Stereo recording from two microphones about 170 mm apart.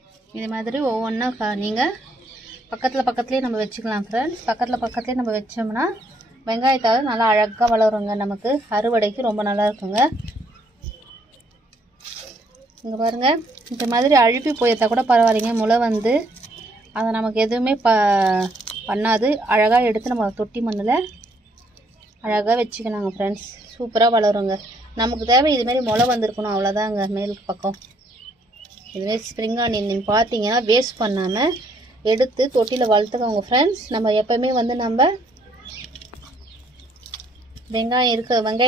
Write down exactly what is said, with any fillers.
இது மாதிரி ஒவ்வொன்றா நீங்கள் பக்கத்தில் பக்கத்துலேயே நம்ம வச்சுக்கலாம் ஃப்ரெண்ட்ஸ். பக்கத்தில் பக்கத்துலேயே நம்ம வச்சோம்னா வெங்காயத்தால் நல்லா அழகாக வளருங்க. நமக்கு அறுவடைக்கு ரொம்ப நல்லா இருக்குங்க. இங்கே பாருங்கள், இந்த மாதிரி அழுப்பி போயிருத்தா கூட பரவாயில்லைங்க. முளை வந்து அதை நமக்கு எதுவுமே ப பண்ணாது. அழகாக எடுத்து நம்ம தொட்டி மண்ணில் அழகாக வச்சுக்கலாங்க ஃப்ரெண்ட்ஸ். சூப்பராக வளருங்க. நமக்கு தேவை இதுமாரி முளை வந்திருக்கணும், அவ்வளோதாங்க. மேல் பக்கம் இதுமாரி ஸ்ப்ரிங் ஆனியன் பார்த்தீங்கன்னா வேஸ்ட் பண்ணாமல் எடுத்து தொட்டியில் வளர்த்துக்கோங்க ஃப்ரெண்ட்ஸ். நம்ம எப்போவுமே வந்து நம்ம வெங்காயம் இருக்க வெங்காயம்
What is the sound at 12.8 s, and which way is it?
A woman's voice, 25° right (ahead or behind).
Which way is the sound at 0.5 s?
10° right (ahead or behind).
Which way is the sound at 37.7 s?
25° right (ahead or behind).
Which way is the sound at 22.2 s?
10° right (ahead or behind).